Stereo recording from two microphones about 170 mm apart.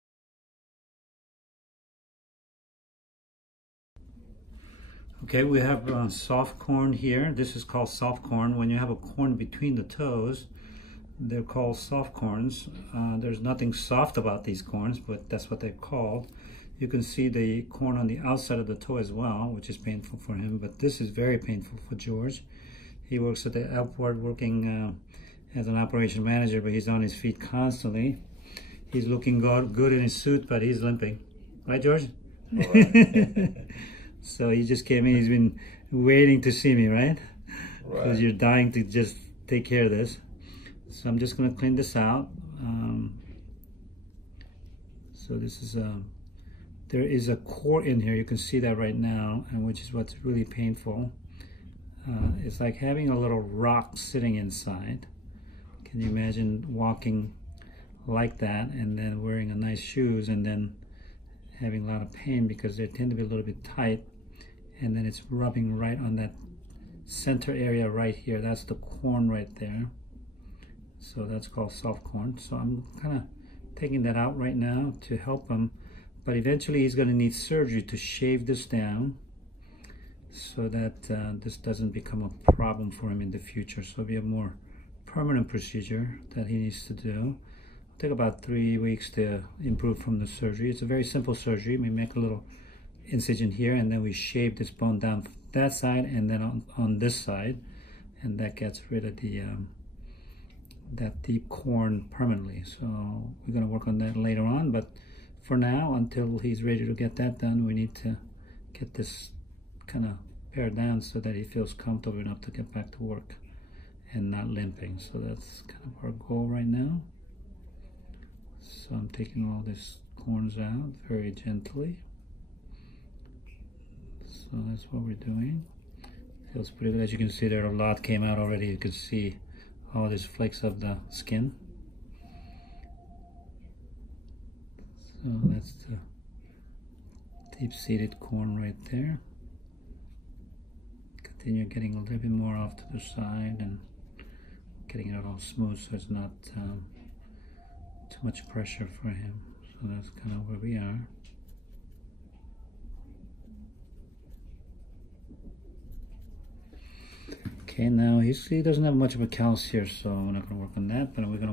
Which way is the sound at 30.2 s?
40° left (ahead or behind).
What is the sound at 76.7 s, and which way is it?
Speech, 45° left (ahead or behind).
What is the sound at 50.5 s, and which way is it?
Speech, 75° left (ahead or behind).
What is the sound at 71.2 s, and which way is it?
Speech, 50° left (ahead or behind).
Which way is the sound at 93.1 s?
75° left (ahead or behind).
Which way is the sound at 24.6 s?
60° left (ahead or behind).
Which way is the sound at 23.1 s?
45° left (ahead or behind).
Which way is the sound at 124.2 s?
75° left (ahead or behind).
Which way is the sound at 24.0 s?
35° left (ahead or behind).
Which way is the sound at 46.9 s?
70° left (ahead or behind).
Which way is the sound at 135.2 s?
75° left (ahead or behind).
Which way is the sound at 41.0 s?
70° left (ahead or behind).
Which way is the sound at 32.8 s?
75° left (ahead or behind).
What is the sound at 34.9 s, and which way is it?
Speech, 75° left (ahead or behind).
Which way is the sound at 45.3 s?
70° left (ahead or behind).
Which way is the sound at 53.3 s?
45° left (ahead or behind).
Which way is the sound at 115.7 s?
60° left (ahead or behind).